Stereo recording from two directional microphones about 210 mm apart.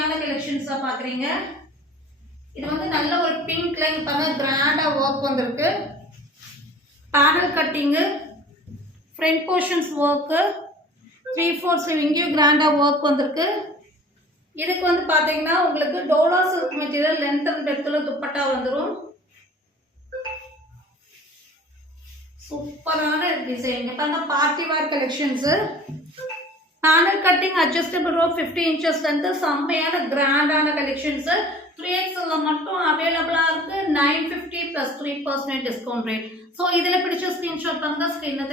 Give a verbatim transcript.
கலெக்ஷன்ஸா பாக்குறீங்க. இது வந்து நல்ல ஒரு பிங்க்ல இப்ப கிராண்டா வர்க் வந்திருக்கு. Panel cutting, front portions work, three four sleeve இங்கேயும் கிராண்டா வர்க் வந்திருக்கு. இதுக்கு வந்து பாத்தீங்கன்னா உங்களுக்கு Dola silk material length and டெப்த்ல dupatta வந்துரும். சூப்பரான டிசைன். இப்ப party wear collections. Panel cutting, adjustable row fifty inches வந்து செம்மையான கிராண்டான கலெக்ஷன்ஸ். த்ரீ எக்ஸ்எல்ல மட்டும் அவைலபிளா இருக்கு. Nine fifty plus three percent discount rate. So இதில் பிடிச்ச ஸ்கிரீன்ஷாட் பண்ணுங்க. ஸ்கிரீன்ல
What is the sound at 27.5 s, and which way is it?
A woman's voice, centre (ahead or behind).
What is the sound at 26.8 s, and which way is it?
A woman's voice, 10° right (ahead or behind).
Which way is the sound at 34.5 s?
10° right (ahead or behind).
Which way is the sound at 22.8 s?
10° right (ahead or behind).